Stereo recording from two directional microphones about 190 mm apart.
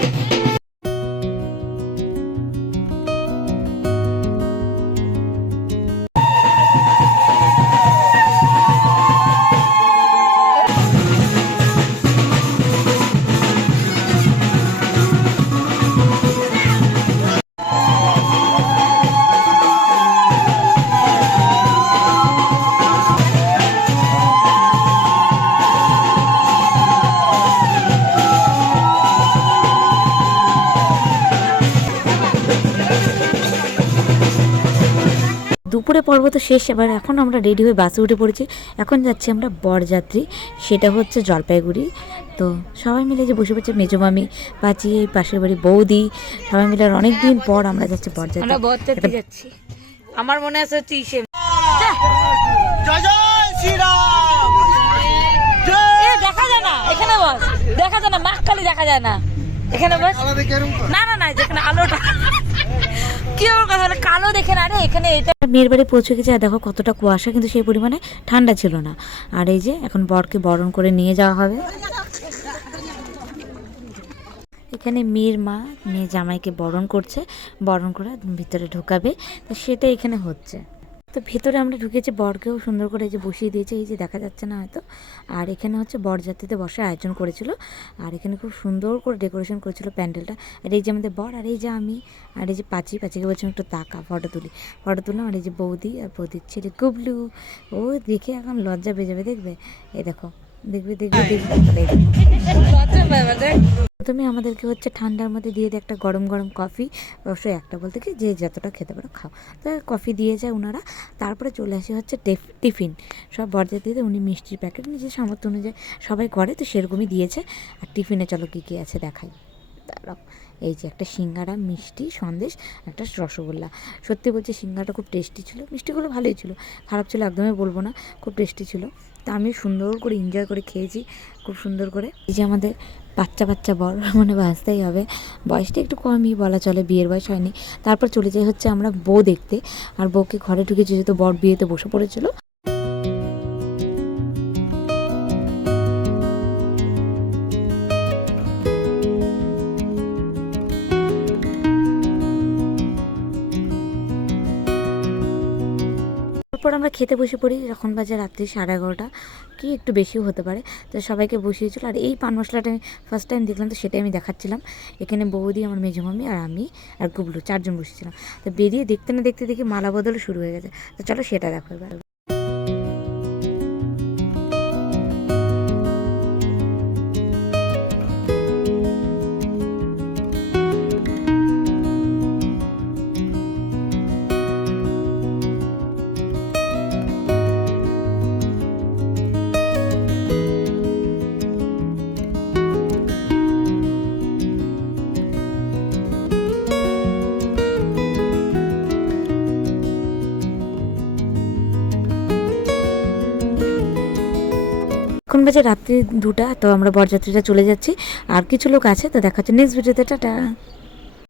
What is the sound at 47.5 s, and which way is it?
Speech, 20° left (ahead or behind).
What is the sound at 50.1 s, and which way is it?
Speech, 15° right (ahead or behind).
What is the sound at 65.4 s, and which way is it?
Speech, 35° left (ahead or behind).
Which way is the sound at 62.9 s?
Centre (ahead or behind).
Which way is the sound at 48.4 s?
50° right (ahead or behind).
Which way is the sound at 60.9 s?
10° right (ahead or behind).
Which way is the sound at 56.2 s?
25° right (ahead or behind).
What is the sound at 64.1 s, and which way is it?
Speech, 20° right (ahead or behind).